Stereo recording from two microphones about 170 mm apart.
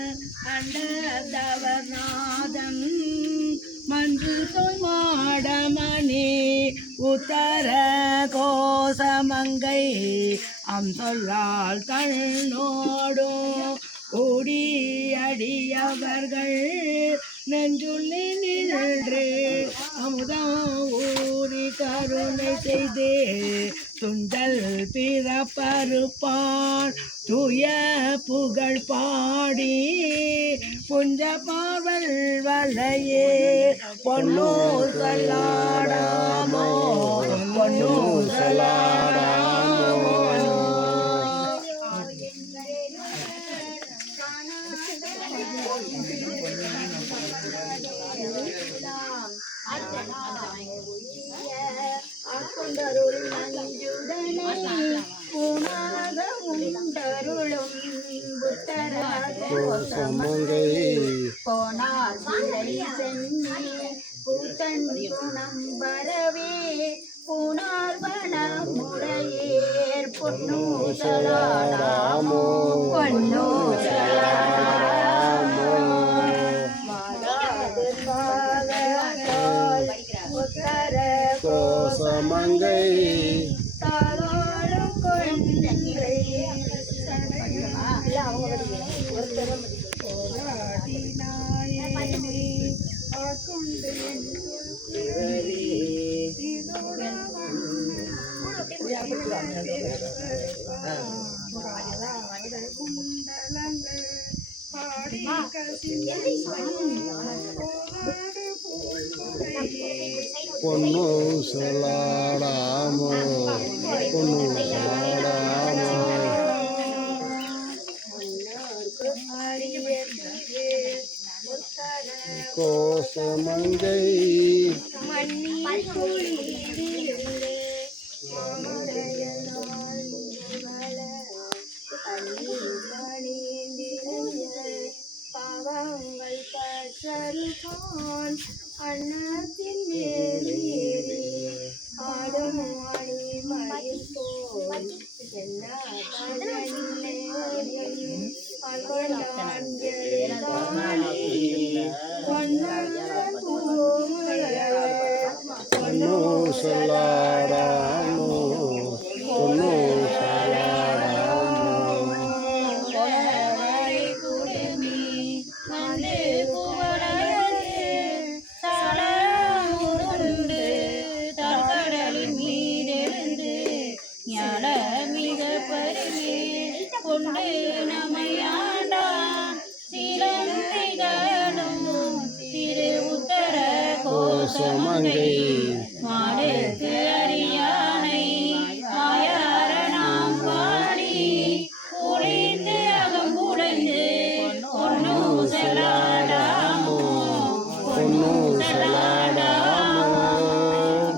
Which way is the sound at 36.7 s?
25° left (ahead or behind).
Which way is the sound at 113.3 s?
20° left (ahead or behind).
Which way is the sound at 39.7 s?
40° left (ahead or behind).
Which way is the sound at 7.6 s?
15° right (ahead or behind).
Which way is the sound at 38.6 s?
10° left (ahead or behind).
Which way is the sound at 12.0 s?
35° right (ahead or behind).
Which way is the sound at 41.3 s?
30° left (ahead or behind).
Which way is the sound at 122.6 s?
20° left (ahead or behind).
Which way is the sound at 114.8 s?
25° left (ahead or behind).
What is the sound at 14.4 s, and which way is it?
Female singing, 30° right (ahead or behind).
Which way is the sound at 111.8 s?
20° left (ahead or behind).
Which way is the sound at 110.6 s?
20° left (ahead or behind).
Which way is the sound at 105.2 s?
20° left (ahead or behind).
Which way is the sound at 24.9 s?
45° right (ahead or behind).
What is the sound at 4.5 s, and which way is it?
Female singing, 55° right (ahead or behind).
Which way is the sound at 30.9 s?
20° right (ahead or behind).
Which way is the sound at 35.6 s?
Centre (ahead or behind).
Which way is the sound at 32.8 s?
5° right (ahead or behind).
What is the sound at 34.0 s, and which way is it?
Music, 10° left (ahead or behind).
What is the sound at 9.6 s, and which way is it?
Cricket, 20° right (ahead or behind).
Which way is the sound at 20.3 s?
35° right (ahead or behind).